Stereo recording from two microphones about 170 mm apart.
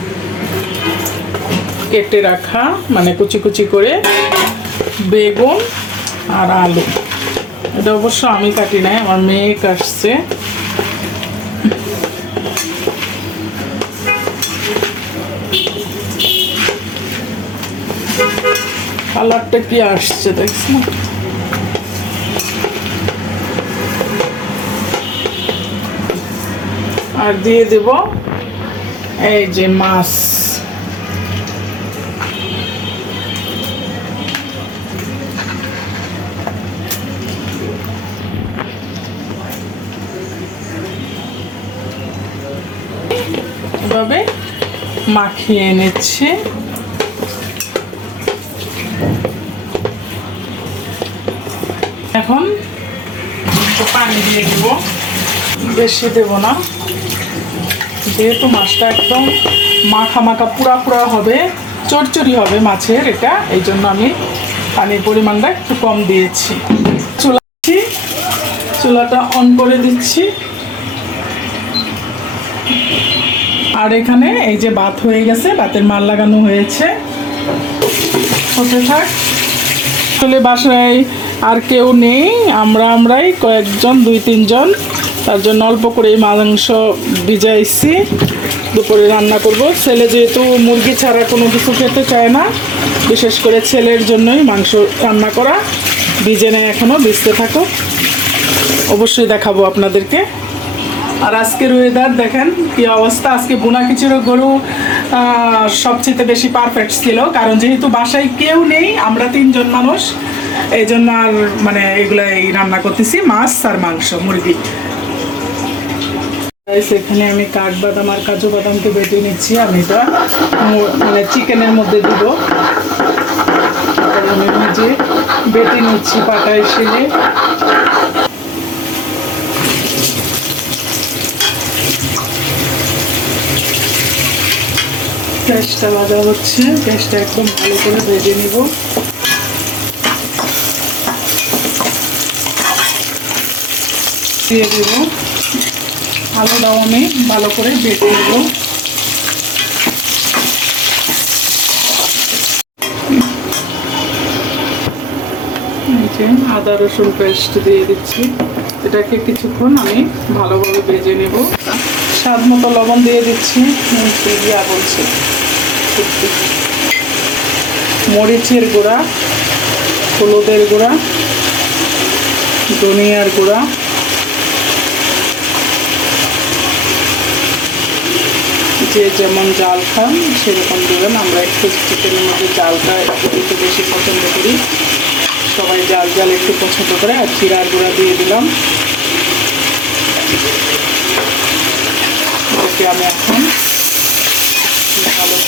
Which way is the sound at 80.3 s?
35° right (ahead or behind).